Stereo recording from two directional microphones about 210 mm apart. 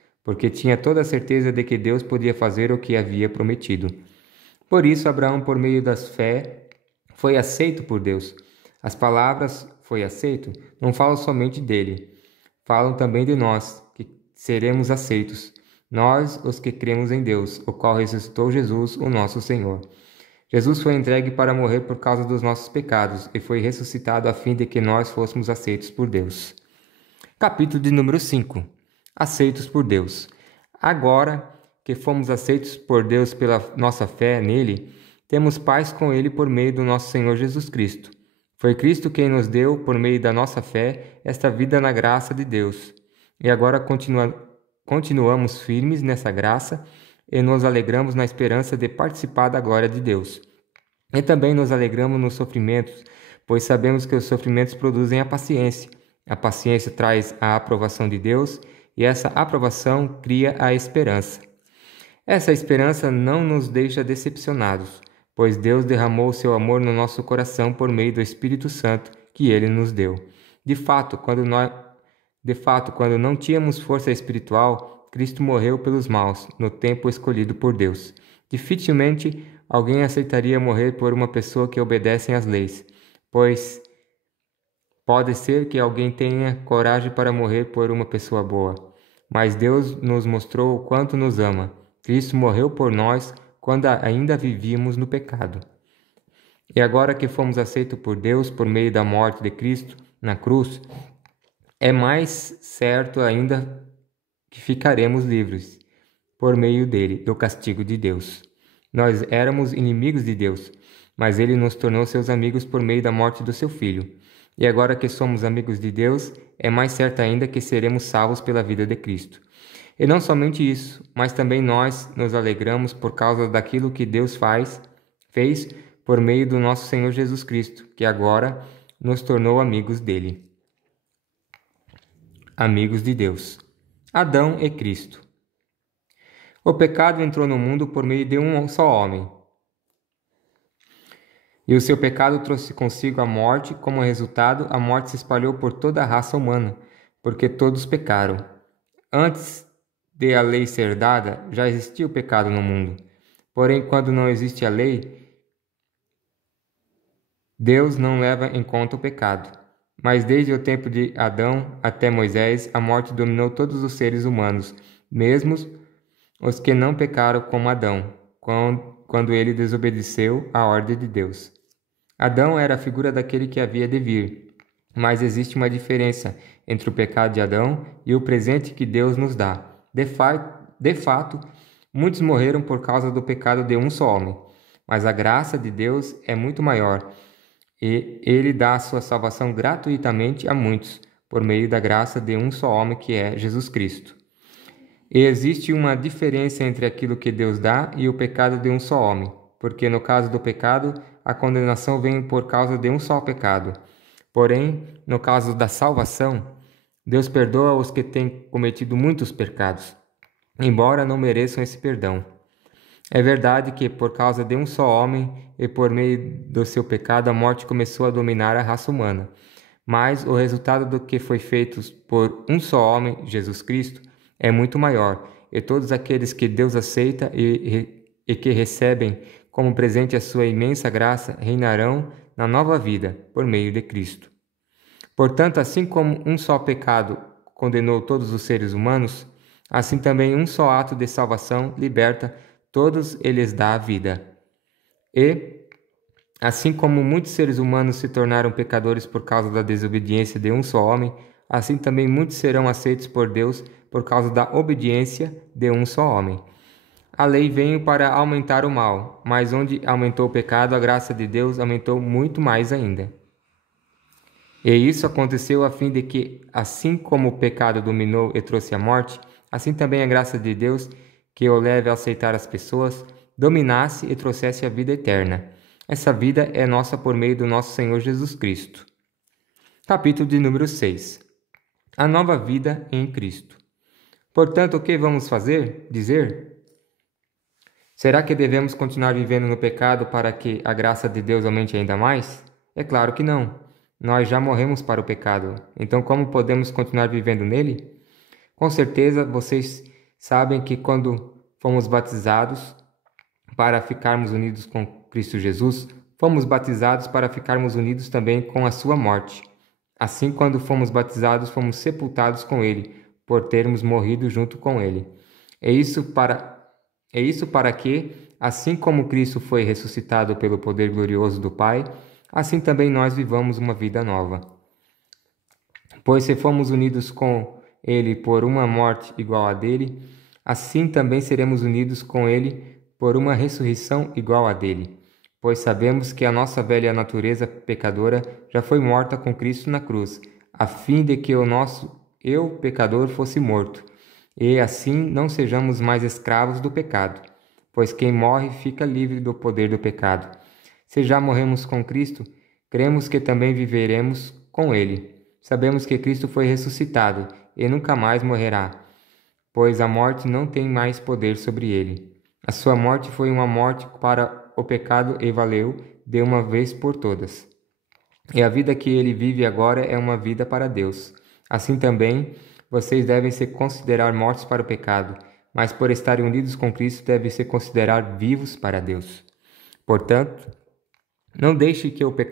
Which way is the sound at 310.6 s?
40° right (ahead or behind).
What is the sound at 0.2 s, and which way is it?
Speech, 40° right (ahead or behind).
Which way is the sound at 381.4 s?
45° right (ahead or behind).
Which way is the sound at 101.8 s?
45° right (ahead or behind).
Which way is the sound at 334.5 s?
35° right (ahead or behind).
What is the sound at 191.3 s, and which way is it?
Speech, 40° right (ahead or behind).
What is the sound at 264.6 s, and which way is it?
Speech, 45° right (ahead or behind).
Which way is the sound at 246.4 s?
45° right (ahead or behind).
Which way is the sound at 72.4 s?
45° right (ahead or behind).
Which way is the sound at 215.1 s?
45° right (ahead or behind).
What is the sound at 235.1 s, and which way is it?
Speech, 45° right (ahead or behind).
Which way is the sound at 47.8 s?
45° right (ahead or behind).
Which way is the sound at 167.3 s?
45° right (ahead or behind).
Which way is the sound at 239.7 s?
45° right (ahead or behind).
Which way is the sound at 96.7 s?
45° right (ahead or behind).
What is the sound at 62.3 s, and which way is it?
A man's voice, 45° right (ahead or behind).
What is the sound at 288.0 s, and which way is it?
A man's voice, 40° right (ahead or behind).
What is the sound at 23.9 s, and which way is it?
Speech, 40° right (ahead or behind).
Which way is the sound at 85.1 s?
45° right (ahead or behind).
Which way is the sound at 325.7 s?
40° right (ahead or behind).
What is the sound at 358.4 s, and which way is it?
Speech, 40° right (ahead or behind).